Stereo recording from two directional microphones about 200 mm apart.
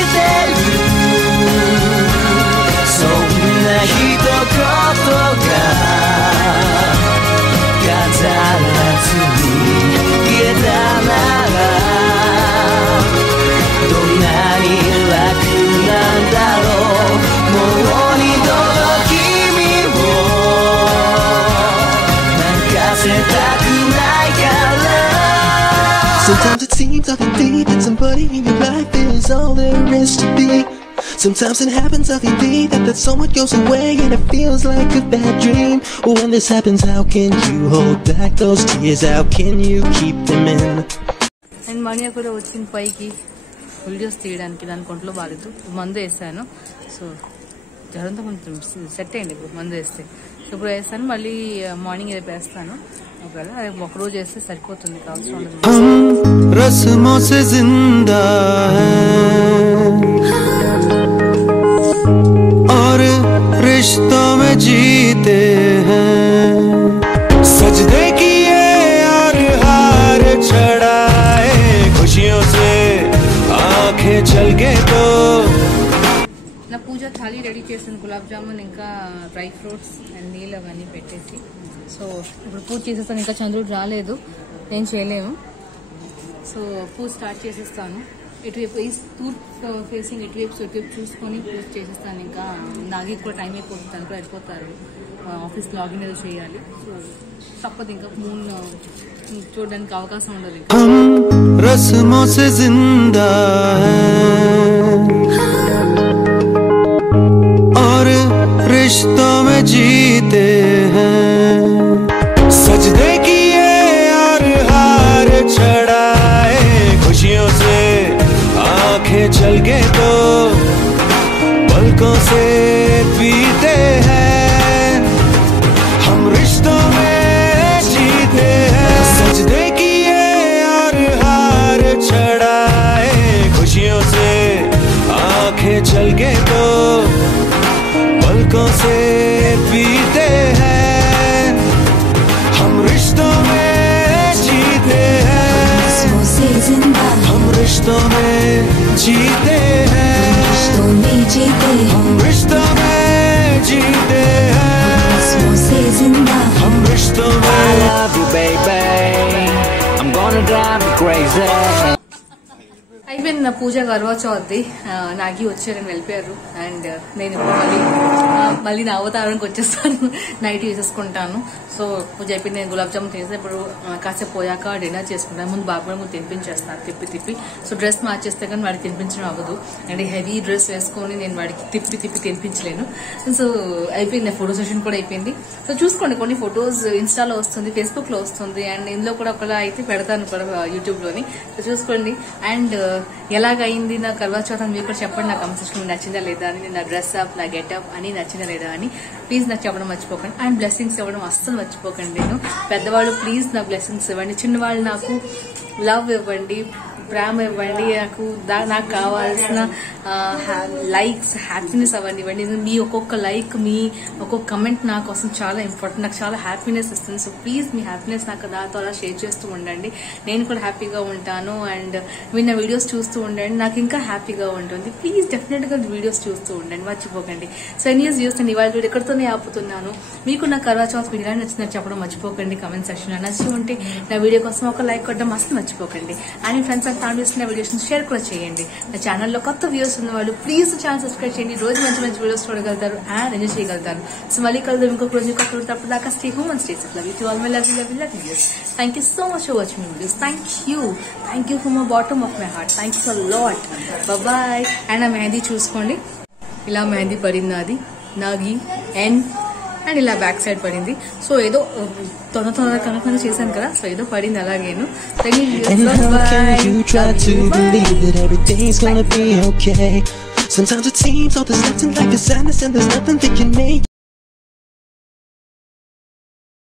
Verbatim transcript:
そんな一言が飾らずに言えたならどんなに楽なんだろう。もう二度と君を泣かせたくないから。Sometimes it seems awful deep that somebody in your life is all there is to be. Sometimes it happens awfully deep that that someone goes away and it feels like a bad dream. When this happens, how can you hold back those tears? How can you keep them in? And Mania kuda vachin paiki videos తీయడానికి దాని కొంట్లో బాలేదు మందు వేసాను. So జరంతా కొంచెం set అయింది ఇప్పుడు మందు వేస్తే. సో ఇప్పుడు వేసాను మళ్ళీ మార్నింగ్ రేపు వేస్తాను. ఒకవేళ రేపు ఒక రోజు వేస్తే సరిపోతుంది కావాల్సిన ఉండదు. రస్మోं से जिंदा और रिश्तों में जीते हैं. सजदे किए और हार चढ़ाए खुशियों से आंखें चल के तो ना पूजा थाली रेडी చేసాను. గులాబ్ జామున్ ఇంకా డ్రై ఫ్రూట్స్ అండ్ నీళ్ళు అవన్నీ పెట్టేసి. సో ఇప్పుడు పూజ చేసేస్తాను. ఇంకా చంద్రుడు రాలేదు, ఏం చేయలేము. సో పూజ స్టార్ట్ చేసేస్తాను. ఇటువైపు ఈ తూర్పు ఫేసింగ్ ఇటువైపు ఇటువైపు చూసుకొని పూజ చేసేస్తాను. ఇంకా నాగి కూడా టైం అయిపోతుంది, తను కూడా వెళ్ళిపోతారు, ఆఫీస్ లాగిన్ ఏదో చేయాలి. సో తప్పదు, ఇంకా మూన్ చూడడానికి అవకాశం ఉండదు. రస్మోं से जिंदा और रिश्तों में जीते हैं. सजदे किए और हार चढ़ाए खुशियों से आंखें चल के तो पलकों से पीते हैं. हम रिश्तों में जीते हैं. सजदे किए और हार चढ़ाए खुशियों से आंखें चल के तो पलकों से पीते हैं. हम रिश्तों में जीते हैं. हम रिश्तों में जीते हैं. हम रिश्तों में जीते हैं. हम रिश्तों में. I love you baby, I'm gonna drive you crazy. అయిపోయింది నా పూజ గర్వా చౌద్ది. నాగి వచ్చారని వెళ్ళిపోయారు. అండ్ నేను ఇప్పుడు మళ్ళీ మళ్ళీ నా అవతారానికి వచ్చేస్తాను, నైట్ వేసేసుకుంటాను. సో పూజ అయిపోయింది. నేను గులాబ్ జామున్ చేసి ఇప్పుడు కాసేపు పోయాక డిన్నర్ చేసుకుంటాను. ముందు బాబు ముందు తినిపించేస్తాను తిప్పి తిప్పి. సో డ్రెస్ మార్చేస్తే కానీ వాడికి తినిపించడం అవ్వదు. అండ్ హెవీ డ్రెస్ వేసుకొని నేను వాడికి తిప్పి తిప్పి తినిపించలేను. సో అయిపోయింది, ఫోటో సెషన్ కూడా అయిపోయింది. సో చూసుకోండి, కొన్ని ఫొటోస్ ఇన్స్టాలో వస్తుంది, ఫేస్బుక్ లో వస్తుంది, అండ్ ఇందులో కూడా ఒకలా అయితే పెడతాను కూడా యూట్యూబ్ లోని. సో చూసుకోండి. అండ్ ఎలాగైంది నా కర్వా చౌత్ అని మీరు కూడా చెప్పండి. నా కమెంట్ సెక్షన్ నచ్చిందా లేదా అని, నా డ్రెస్ అప్ నా గెటప్ అని నచ్చిందా లేదా అని ప్లీజ్ నాకు చెప్పడం మర్చిపోకండి. అండ్ బ్లెస్సింగ్స్ ఇవ్వడం అస్సలు మర్చిపోకండి. నేను పెద్దవాళ్ళు ప్లీజ్ నాకు బ్లెస్సింగ్స్ ఇవ్వండి, చిన్నవాళ్ళు నాకు లవ్ ఇవ్వండి, ప్రేమ ఇవ్వండి, నాకు నాకు కావాల్సిన లైక్స్ హ్యాపీనెస్ అవన్నీ ఇవ్వండి. మీ ఒక్కొక్క లైక్ మీ ఒక్కొక్క కమెంట్ నా కోసం చాలా ఇంపార్టెంట్, నాకు చాలా హ్యాపీనెస్ ఇస్తుంది. సో ప్లీజ్ మీ హ్యాపీనెస్ నాకు దాంతో అలా షేర్ చేస్తూ ఉండండి, నేను కూడా హ్యాపీగా ఉంటాను. అండ్ మీరు నా వీడియోస్ చూస్తూ ఉండండి, నాకు ఇంకా హ్యాపీగా ఉంటుంది. ప్లీజ్ డెఫినెట్ గా వీడియోస్ చూస్తూ ఉండండి, మర్చిపోకండి. సో ఎనీస్ చూస్తాను, ఇవాళ వీడియో ఎక్కడితోనే ఆపుతున్నాను. మీకు నా కర్వా చౌత్ వీడియో నచ్చిందని చెప్పడం మర్చిపోకండి. కమెంట్ సెక్షన్ లో నచ్చి ఉంటే నా వీడియో కోసం ఒక లైక్ కొట్టడం అసలు మర్చిపోకండి. అండ్ ఫ్రెండ్స్ అండ్ ఫ్యామిలీస్ నా వీడియోస్ షేర్ కూడా చేయండి. నా ఛానల్లో కొత్త వ్యూస్ ఉన్న వాళ్ళు ప్లీజ్ ఛానల్ సబ్స్క్రైబ్ చేయండి. రోజు మంచి మంచి వీడియోస్ చూడగలుగుతారు అండ్ ఎంజాయ్ చేయగలుగుతారు. సో మళ్ళీ కలుద్దాం ఇంకొక రోజు ఇంకొక రోజు. తప్ప దాకా stay home and stay safe. Love you all my love love love videos. Thank you so much for watching my videos. Thank you thank you from my bottom of my heart. Thanks a lot. Bye. And ఆ మెహందీ చూసుకోండి, ఇలా మెహందీ పడింది అది Nagi and and ఇలా back side పడింది. So ఏదో తొందర తొందర కనుక చేశాను కదా, సో ఏదో పడింది అలాగేను. Sometimes it seems all this nothing like a sadness and there's nothing that can make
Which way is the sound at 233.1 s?
Centre (ahead or behind).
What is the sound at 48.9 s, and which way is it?
A woman's voice, centre (ahead or behind).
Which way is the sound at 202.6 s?
5° right (ahead or behind).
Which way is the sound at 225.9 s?
5° right (ahead or behind).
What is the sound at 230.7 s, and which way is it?
A woman's voice, centre (ahead or behind).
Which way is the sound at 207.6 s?
5° right (ahead or behind).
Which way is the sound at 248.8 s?
5° right (ahead or behind).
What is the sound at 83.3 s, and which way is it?
A woman's voice, 25° right (ahead or behind).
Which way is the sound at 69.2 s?
Centre (ahead or behind).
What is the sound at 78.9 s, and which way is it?
A woman's voice, 5° right (ahead or behind).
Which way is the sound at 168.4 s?
Centre (ahead or behind).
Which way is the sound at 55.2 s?
Centre (ahead or behind).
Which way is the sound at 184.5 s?
Centre (ahead or behind).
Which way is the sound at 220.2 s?
Centre (ahead or behind).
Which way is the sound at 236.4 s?
5° right (ahead or behind).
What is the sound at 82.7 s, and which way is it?
A woman's voice, 5° right (ahead or behind).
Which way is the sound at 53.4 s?
10° left (ahead or behind).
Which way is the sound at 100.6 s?
Centre (ahead or behind).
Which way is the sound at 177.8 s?
Centre (ahead or behind).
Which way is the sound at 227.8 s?
Centre (ahead or behind).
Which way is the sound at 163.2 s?
Centre (ahead or behind).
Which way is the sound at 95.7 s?
10° right (ahead or behind).